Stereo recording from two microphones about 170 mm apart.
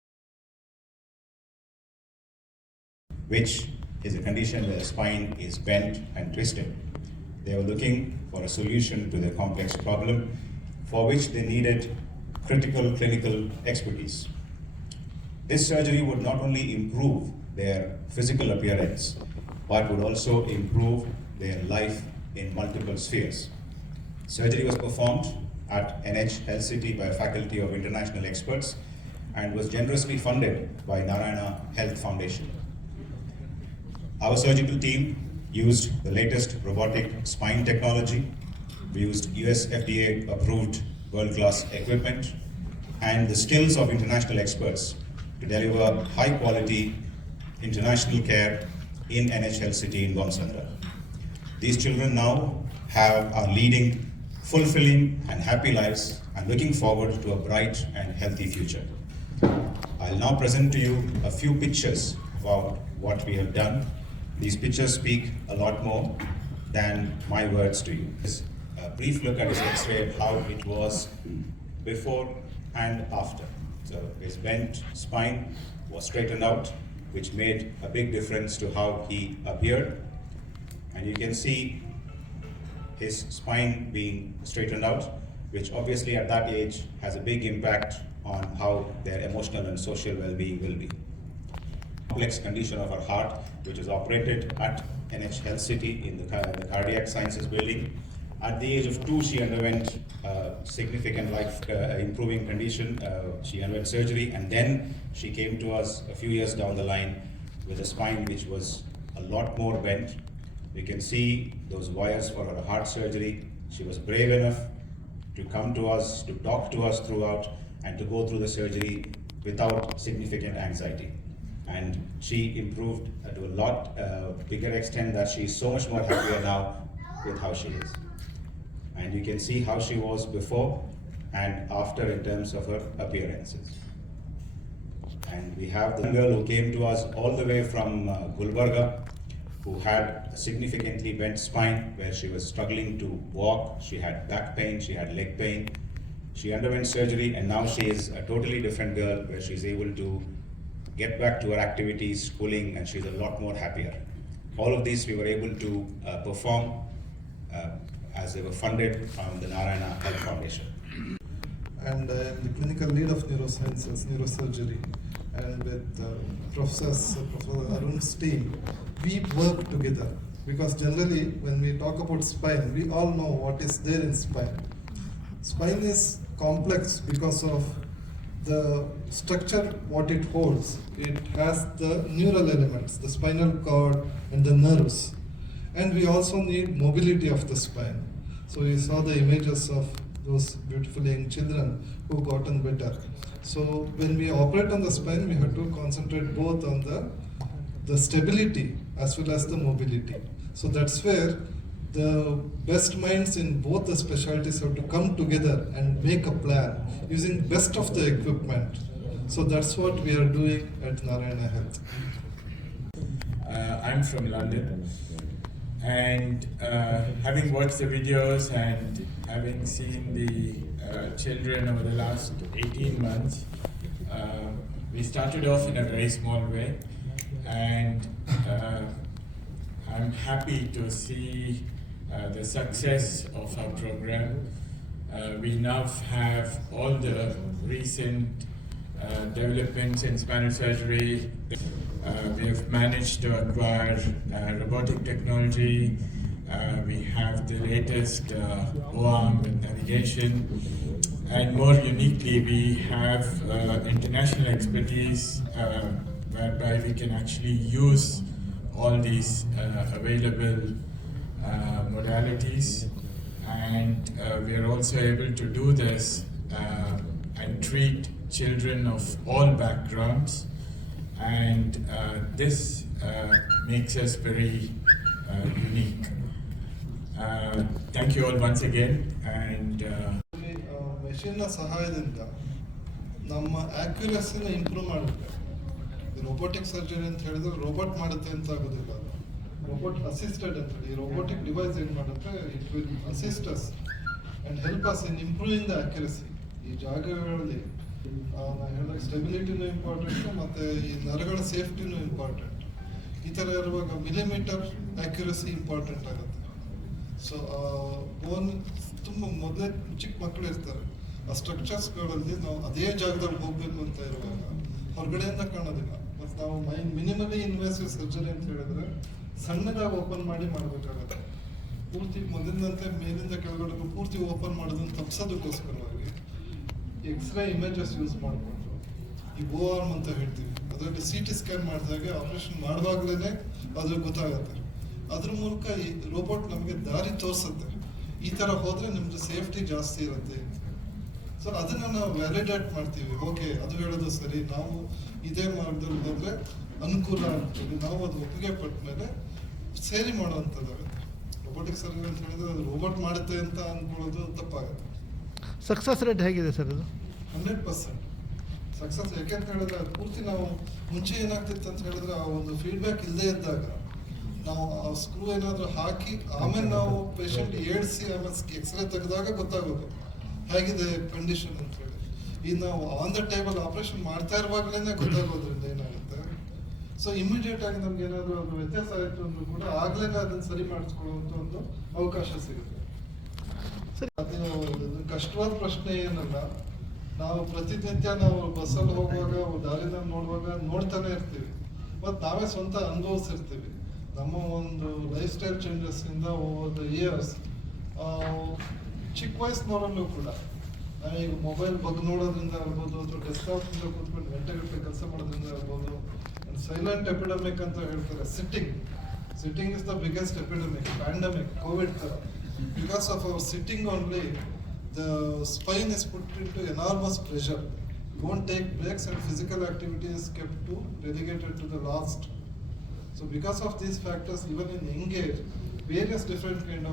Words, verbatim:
which is a condition where the spine is bent and twisted. They were looking for a solution to their complex problem, for which they needed critical clinical expertise. This surgery would not only improve their physical appearance, but would also improve their life in multiple spheres. Surgery was performed at N H Helsinki by a faculty of international experts and was generously funded by Narayana Health Foundation. Our surgical team used the latest robotic spine technology. We used U S F D A approved world-class equipment and the skills of international experts to deliver high-quality international care in N H Helsinki in Gonsandra. These children now have are leading fulfilling and happy lives and looking forward to a bright and healthy future. I'll now present to you a few pictures about what we have done. These pictures speak a lot more than my words to you. This a brief look at his X-ray, how it was before and after. So his bent spine was straightened out, which made a big difference to how he appeared. And you can see his spine being straightened out, which obviously at that age has a big impact on how their emotional and social well-being will be. Complex condition of her heart, which was operated at N H Helsinki in the, the Cardiac Sciences building. At the age of two, she underwent uh, significant life uh, improving condition. Uh, she underwent surgery, and then she came to us a few years down the line with a spine which was a lot more bent. We can see those wires for her heart surgery. She was brave enough to come to us, to talk to us throughout, and to go through the surgery without significant anxiety. And she improved uh, to a lot uh, bigger extent that she's so much more happier now with how she is. And you can see how she was before and after in terms of her appearances. And we have the girl who came to us all the way from uh, Gulbarga, who had a significantly bent spine where she was struggling to walk. She had back pain, she had leg pain. She underwent surgery, and now she is a totally different girl where she's able to get back to her activities, schooling, and she's a lot more happier. All of these we were able to uh, perform uh, as they were funded from the Narayana Health Foundation. And I am the clinical lead of neurosciences, neurosurgery, and with uh, Professor, Professor Arun's team, we work together. Because generally, when we talk about spine, we all know what is there in spine. Spine is complex because of the structure, what it holds. It has the neural elements, the spinal cord and the nerves. And we also need mobility of the spine. So we saw the images of those beautiful young children who gotten better. So when we operate on the spine, we have to concentrate both on the, the stability as well as the mobility. So that's where the best minds in both the specialties have to come together and make a plan using best of the equipment. So that's what we are doing at Narayana Health. Uh, I'm from London, and uh, having watched the videos and having seen the uh, children over the last eighteen months, uh, we started off in a very small way, and uh, I'm happy to see uh, the success of our program. Uh, we now have all the recent uh, developments in spinal surgery. Uh, we have managed to acquire uh, robotic technology. Uh, we have the latest uh, O-arm with navigation. And more uniquely, we have uh, international expertise uh, whereby we can actually use all these uh, available uh, modalities. And uh, we are also able to do this uh, and treat children of all backgrounds. And uh, this uh, makes us very uh, unique. Uh, thank you all once again. And uh, ಮೆಷಿನ್ನ ಸಹಾಯದಿಂದ ನಮ್ಮ ಆಕ್ಯುರಸಿನ improve ಮಾಡುತ್ತೆ. Robotic surgery ಅಂತ ಹೇಳಿದ್ರೆ robot ಮಾಡುತ್ತೆ ಅಂತ ಆಗೋದಿಲ್ಲ, robot assisted ಅಂತ ಹೇಳಿ ರೋಬೋಟಿಕ್ ಡಿವೈಸ್ ಏನು ಮಾಡುತ್ತೆ, it will assist us and help us in improving the accuracy. ಈ ಜಾಗಗಳಲ್ಲಿ ನಾನು ಹೇಳಿದಾಗ ಸ್ಟೆಬಿಲಿಟಿನೂ ಇಂಪಾರ್ಟೆಂಟು ಮತ್ತು ಈ ನರಗಳ ಸೇಫ್ಟಿನೂ ಇಂಪಾರ್ಟೆಂಟ್. ಈ ಥರ ಇರುವಾಗ ಮಿಲಿಮೀಟರ್ ಆಕ್ಯುರಸಿ ಇಂಪಾರ್ಟೆಂಟ್ ಆಗುತ್ತೆ. ಸೊ ಬೋನ್ ತುಂಬ ಮೊದಲೇ ಚಿಕ್ಕ ಮಕ್ಕಳು ಇರ್ತಾರೆ, ಆ ಸ್ಟ್ರಕ್ಚರ್ಸ್ಗಳಲ್ಲಿ ನಾವು ಅದೇ ಜಾಗದಲ್ಲಿ ಹೋಗ್ಬೇಕು ಅಂತ ಇರುವಾಗ ಹೊರಗಡೆಯಿಂದ ಕಾಣೋದಿಲ್ಲ. ಮತ್ತು ನಾವು ಮೈ ಮಿನಿಮಲಿ ಇನ್ವೆಸಿವ್ ಸರ್ಜರಿ ಅಂತ ಹೇಳಿದ್ರೆ ಸಣ್ಣದಾಗಿ ಓಪನ್ ಮಾಡಿ ಮಾಡಬೇಕಾಗತ್ತೆ. ಪೂರ್ತಿ ಮೊದಲಿನಂತೆ ಮೇಲಿಂದ ಕೆಳಗಡೆಗೂ ಪೂರ್ತಿ ಓಪನ್ ಮಾಡೋದನ್ನು ತಪ್ಪಿಸೋದಕ್ಕೋಸ್ಕರವಾಗಿ ಎಕ್ಸ್ರೇ ಇಮೇಜಸ್ ಯೂಸ್ ಮಾಡಿಕೊಂಡು ಈ ಓ ಆರ್ಮ್ ಅಂತ ಹೇಳ್ತೀವಿ, ಅದರಲ್ಲಿ ಸಿ ಟಿ ಸ್ಕ್ಯಾನ್ ಮಾಡಿದಾಗೆ ಆಪ್ರೇಷನ್ ಮಾಡುವಾಗಲೇ ಅದು ಗೊತ್ತಾಗುತ್ತೆ. ಅದ್ರ ಮೂಲಕ ಈ ರೋಬೋಟ್ ನಮಗೆ ದಾರಿ ತೋರಿಸುತ್ತೆ, ಈ ಥರ ಹೋದರೆ ನಿಮ್ಮದು ಸೇಫ್ಟಿ ಜಾಸ್ತಿ ಇರುತ್ತೆ. ಸೊ ಅದನ್ನು ನಾವು ವ್ಯಾಲಿಡೇಟ್ ಮಾಡ್ತೀವಿ. ಓಕೆ, ಅದು ಹೇಳೋದು ಸರಿ, ನಾವು ಇದೇ ಮಾರ್ಗದಲ್ಲಿ ಹೋದರೆ ಅನುಕೂಲ ಆಗ್ತದೆ, ನಾವು ಅದು ಒಪ್ಪಿಗೆ ಪಟ್ಟ ಮೇಲೆ ಸೇರಿ ಮಾಡೋವಂಥದ್ದಾಗುತ್ತೆ. ರೋಬೋಟಿಕ್ ಸರ್ಜರಿ ಅಂತ ಹೇಳಿದ್ರೆ ಅದು ರೋಬೋಟ್ ಮಾಡುತ್ತೆ ಅಂತ ಅಂದ್ಕೊಳ್ಳೋದು ತಪ್ಪಾಗುತ್ತೆ. ಸಕ್ಸಸ್ ರೇಟ್ ಹೇಗಿದೆ ಸರ್? ಅದು ಹಂಡ್ರೆಡ್ ಪರ್ಸೆಂಟ್ ಸಕ್ಸಸ್. ಯಾಕೆಂತ ಹೇಳಿದ್ರೆ ಅದು ಪೂರ್ತಿ ನಾವು ಮುಂಚೆ ಏನಾಗ್ತಿತ್ತು ಅಂತ ಹೇಳಿದ್ರೆ ಆ ಒಂದು ಫೀಡ್ಬ್ಯಾಕ್ ಇಲ್ಲದೇ ಇದ್ದಾಗ ನಾವು ಆ ಸ್ಕ್ರೂ ಏನಾದರೂ ಹಾಕಿ ಆಮೇಲೆ ನಾವು ಪೇಷಂಟ್ ಏಳಿಸಿ ಆಮೇಲೆ ಎಕ್ಸ್ರೇ ತೆಗೆದಾಗ ಗೊತ್ತಾಗೋದು ಹೇಗಿದೆ ಕಂಡೀಷನ್ ಅಂತ ಹೇಳಿ. ಈಗ ನಾವು ಆನ್ ದ ಟೇಬಲ್ ಆಪರೇಷನ್ ಮಾಡ್ತಾ ಇರುವಾಗಲೇ ಗೊತ್ತಾಗೋದ್ರಿಂದ ಏನಾಗುತ್ತೆ, ಸೊ ಇಮಿಡಿಯೇಟ್ ಆಗಿ ನಮ್ಗೆ ಏನಾದರೂ ಒಂದು ವ್ಯತ್ಯಾಸ ಆಯಿತು ಅಂದ್ರೂ ಕೂಡ ಆಗ್ಲೇ ಅದನ್ನು ಸರಿ ಮಾಡಿಸ್ಕೊಳ್ಳುವಂಥ ಒಂದು ಅವಕಾಶ ಸಿಗುತ್ತೆ. ಅದು ಕಷ್ಟವಾದ ಪ್ರಶ್ನೆ ಏನಲ್ಲ. ನಾವು ಪ್ರತಿನಿತ್ಯ ನಾವು ಬಸ್ಸಲ್ಲಿ ಹೋಗುವಾಗ ದಾರಿನ ನೋಡುವಾಗ ನೋಡ್ತಾನೆ ಇರ್ತೀವಿ ಮತ್ತು ನಾವೇ ಸ್ವಂತ ಅನುಭವಿಸಿರ್ತೀವಿ. ನಮ್ಮ ಒಂದು life style ಚೇಂಜಸ್ಸಿಂದ over the years ಚಿಕ್ಕ ವಯಸ್ಸಿನವರಲ್ಲೂ ಕೂಡ ಈಗ ಮೊಬೈಲ್ ಬಗ್ಗೆ ನೋಡೋದ್ರಿಂದ ಆಗ್ಬೋದು ಅಥವಾ ಡೆಸ್ಕ್ಟಾಪ್ನಿಂದ ಕೂತ್ಕೊಂಡು ಗಂಟೆಗಟ್ಟಲೆ ಕೆಲಸ ಮಾಡೋದ್ರಿಂದ ಆಗ್ಬೋದು. ಸೈಲೆಂಟ್ ಎಪಿಡಮಿಕ್ ಅಂತ ಹೇಳ್ತಾರೆ, sitting sitting is the biggest epidemic, pandemic, Covid ಥರ. Because of our sitting only the Spain is put in to enormous pressure. Don't take breaks and physical activity is kept to delegated to the last. So because of these factors, even in young age, various different kind of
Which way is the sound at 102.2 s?
35° left (ahead or behind).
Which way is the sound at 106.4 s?
35° left (ahead or behind).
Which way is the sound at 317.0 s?
40° left (ahead or behind).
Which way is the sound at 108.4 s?
10° left (ahead or behind).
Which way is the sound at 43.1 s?
20° left (ahead or behind).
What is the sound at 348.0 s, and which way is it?
A man's voice, 40° left (ahead or behind).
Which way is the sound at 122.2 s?
35° left (ahead or behind).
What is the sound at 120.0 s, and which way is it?
A man's voice, 35° left (ahead or behind).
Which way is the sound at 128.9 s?
35° left (ahead or behind).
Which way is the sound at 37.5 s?
20° left (ahead or behind).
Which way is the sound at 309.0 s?
45° left (ahead or behind).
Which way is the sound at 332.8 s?
40° left (ahead or behind).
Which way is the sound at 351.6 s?
40° left (ahead or behind).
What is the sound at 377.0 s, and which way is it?
A man's voice, 40° left (ahead or behind).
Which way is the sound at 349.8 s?
40° left (ahead or behind).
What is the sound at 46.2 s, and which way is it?
A man's voice, 20° left (ahead or behind).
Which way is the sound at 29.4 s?
25° left (ahead or behind).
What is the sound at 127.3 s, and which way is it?
A man's voice, 35° left (ahead or behind).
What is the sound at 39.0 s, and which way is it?
A man's voice, 20° left (ahead or behind).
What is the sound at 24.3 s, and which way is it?
A man's voice, 25° left (ahead or behind).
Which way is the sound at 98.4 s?
30° left (ahead or behind).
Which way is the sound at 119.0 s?
35° left (ahead or behind).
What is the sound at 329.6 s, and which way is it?
A man's voice, 45° left (ahead or behind).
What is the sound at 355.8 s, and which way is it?
Speech, centre (ahead or behind).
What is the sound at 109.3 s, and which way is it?
A man's voice, 35° left (ahead or behind).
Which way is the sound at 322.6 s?
40° left (ahead or behind).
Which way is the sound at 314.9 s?
40° left (ahead or behind).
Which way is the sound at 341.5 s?
40° left (ahead or behind).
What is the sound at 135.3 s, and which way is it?
A man's voice, 35° left (ahead or behind).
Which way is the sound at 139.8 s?
35° left (ahead or behind).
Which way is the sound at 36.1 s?
25° left (ahead or behind).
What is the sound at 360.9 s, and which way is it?
A man's voice, 40° left (ahead or behind).